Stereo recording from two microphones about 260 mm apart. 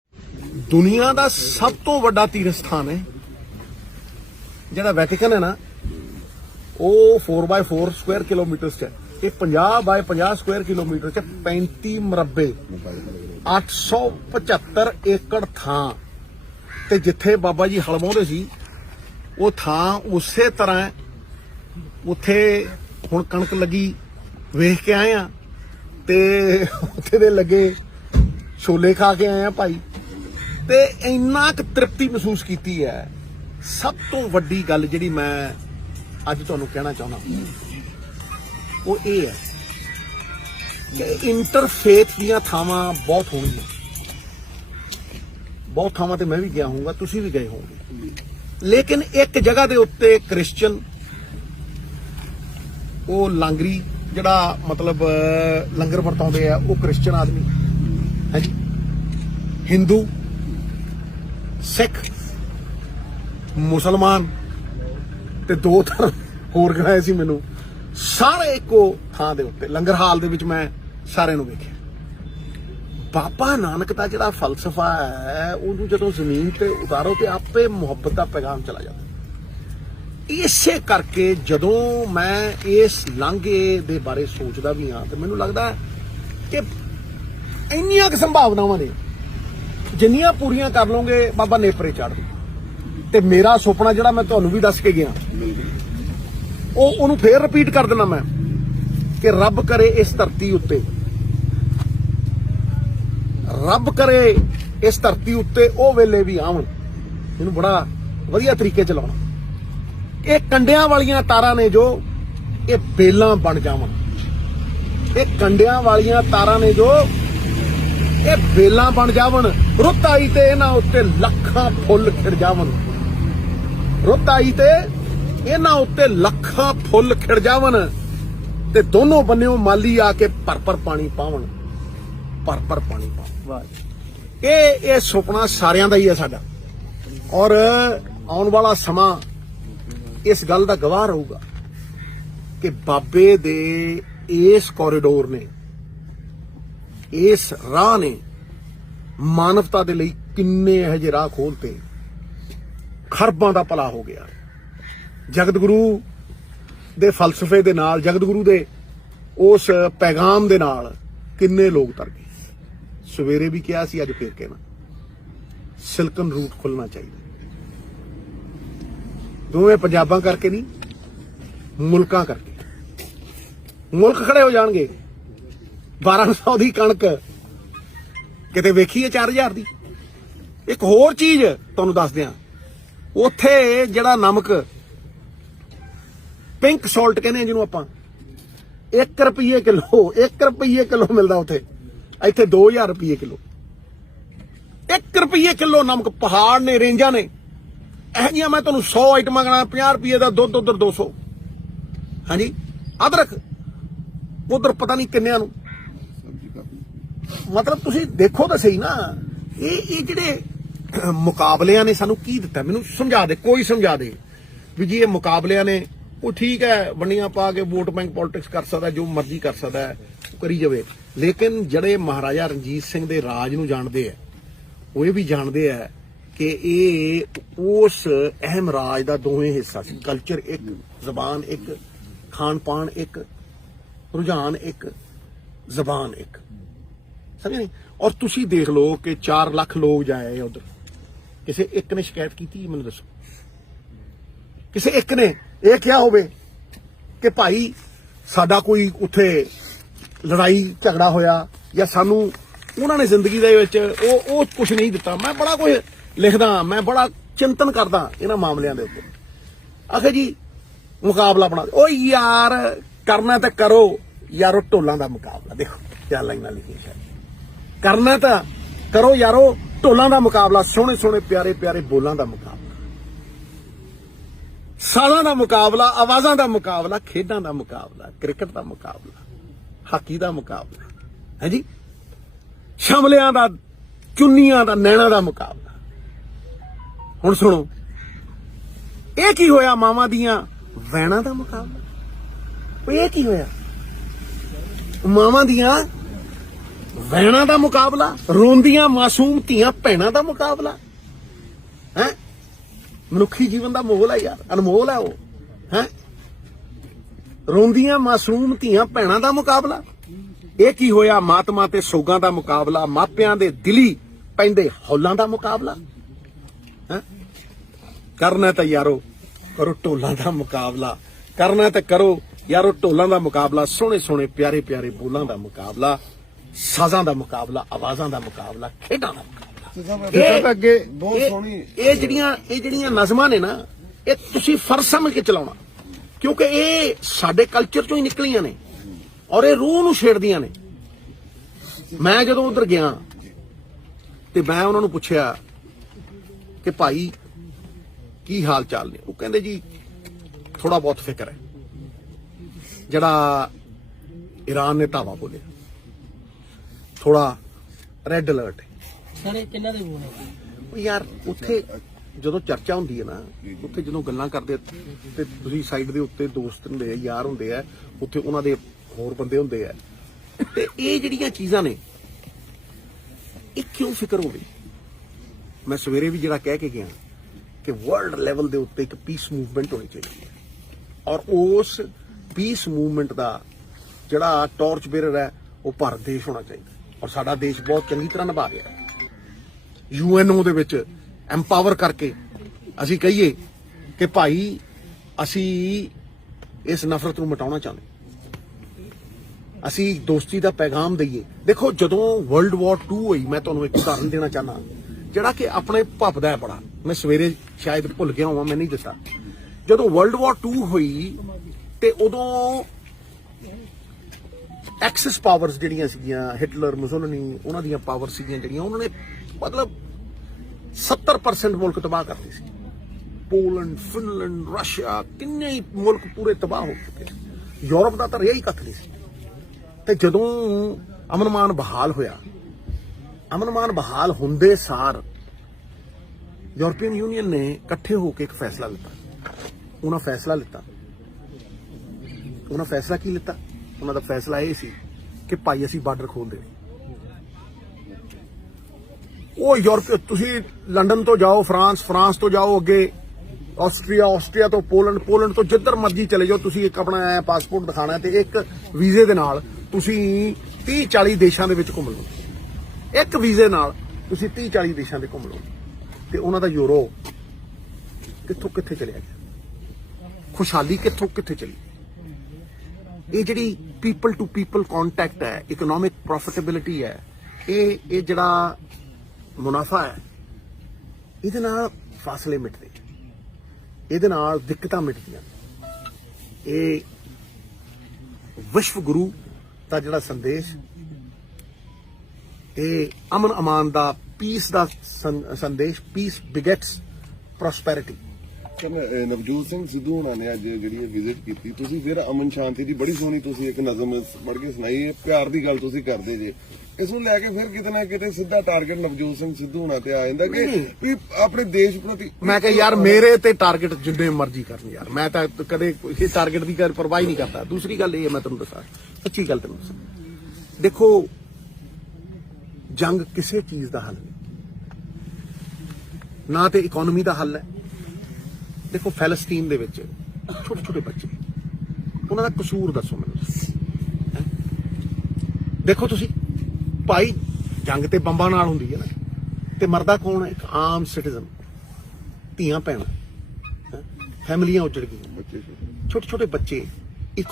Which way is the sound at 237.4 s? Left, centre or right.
Centre.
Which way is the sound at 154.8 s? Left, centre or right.
Right.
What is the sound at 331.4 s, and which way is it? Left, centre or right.
Speech, right.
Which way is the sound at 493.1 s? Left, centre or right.
Centre.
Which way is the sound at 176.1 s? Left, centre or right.
Centre.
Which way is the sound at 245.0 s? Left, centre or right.
Centre.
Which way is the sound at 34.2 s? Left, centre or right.
Centre.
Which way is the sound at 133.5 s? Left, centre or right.
Centre.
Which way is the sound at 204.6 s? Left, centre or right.
Centre.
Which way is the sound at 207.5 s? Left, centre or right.
Centre.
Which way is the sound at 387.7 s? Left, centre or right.
Centre.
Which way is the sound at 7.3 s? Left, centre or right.
Centre.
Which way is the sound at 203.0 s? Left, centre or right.
Centre.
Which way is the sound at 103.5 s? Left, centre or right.
Centre.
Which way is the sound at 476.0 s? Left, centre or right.
Centre.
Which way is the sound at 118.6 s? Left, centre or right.
Centre.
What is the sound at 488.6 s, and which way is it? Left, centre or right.
Speech, centre.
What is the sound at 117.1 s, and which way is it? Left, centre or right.
Vehicle, left.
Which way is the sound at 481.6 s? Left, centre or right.
Centre.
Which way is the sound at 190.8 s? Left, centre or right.
Centre.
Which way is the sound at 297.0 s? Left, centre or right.
Centre.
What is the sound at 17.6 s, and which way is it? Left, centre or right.
Speech, centre.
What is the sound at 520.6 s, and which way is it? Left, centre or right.
Speech, centre.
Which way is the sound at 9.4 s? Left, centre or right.
Centre.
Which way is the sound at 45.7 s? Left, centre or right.
Centre.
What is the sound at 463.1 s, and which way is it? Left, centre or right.
Speech, centre.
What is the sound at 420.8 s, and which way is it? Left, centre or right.
Speech, centre.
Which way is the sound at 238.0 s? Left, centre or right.
Centre.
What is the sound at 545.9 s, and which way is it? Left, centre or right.
Speech, centre.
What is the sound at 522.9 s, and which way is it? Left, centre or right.
Speech, centre.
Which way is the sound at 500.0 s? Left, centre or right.
Right.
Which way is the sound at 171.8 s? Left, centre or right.
Centre.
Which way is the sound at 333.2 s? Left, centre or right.
Centre.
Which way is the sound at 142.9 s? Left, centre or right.
Centre.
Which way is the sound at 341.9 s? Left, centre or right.
Centre.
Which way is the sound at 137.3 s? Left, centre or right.
Centre.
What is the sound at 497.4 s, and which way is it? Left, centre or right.
Speech, centre.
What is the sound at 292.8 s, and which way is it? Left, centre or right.
A man's voice, centre.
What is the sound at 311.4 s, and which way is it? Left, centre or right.
Speech, centre.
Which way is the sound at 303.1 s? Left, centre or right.
Centre.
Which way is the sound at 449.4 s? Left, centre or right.
Centre.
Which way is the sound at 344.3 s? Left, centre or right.
Centre.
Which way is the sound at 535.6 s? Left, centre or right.
Centre.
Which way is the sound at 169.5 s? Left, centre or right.
Centre.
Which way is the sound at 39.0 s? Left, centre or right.
Left.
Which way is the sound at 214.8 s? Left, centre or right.
Centre.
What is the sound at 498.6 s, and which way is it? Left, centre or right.
Speech, right.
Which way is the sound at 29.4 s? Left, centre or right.
Centre.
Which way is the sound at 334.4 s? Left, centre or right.
Centre.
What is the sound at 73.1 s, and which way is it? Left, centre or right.
Speech, centre.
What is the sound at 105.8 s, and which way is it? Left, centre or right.
Speech, centre.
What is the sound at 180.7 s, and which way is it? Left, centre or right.
Speech, centre.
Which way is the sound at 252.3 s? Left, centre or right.
Centre.